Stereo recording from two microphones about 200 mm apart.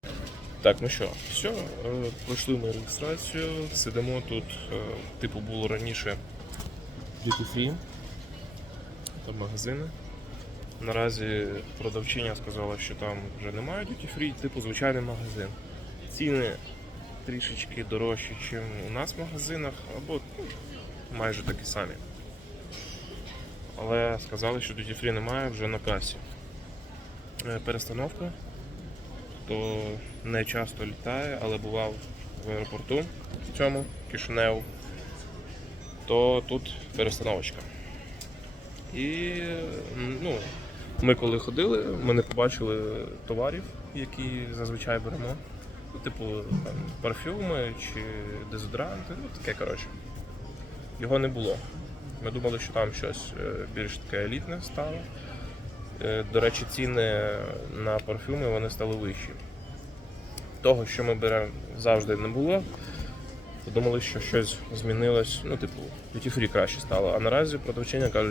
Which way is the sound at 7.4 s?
20° right (ahead or behind).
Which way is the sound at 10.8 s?
5° left (ahead or behind).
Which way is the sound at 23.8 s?
10° left (ahead or behind).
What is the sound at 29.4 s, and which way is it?
Speech, centre (ahead or behind).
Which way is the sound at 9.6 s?
10° right (ahead or behind).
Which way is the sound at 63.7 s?
5° left (ahead or behind).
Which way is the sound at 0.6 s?
5° left (ahead or behind).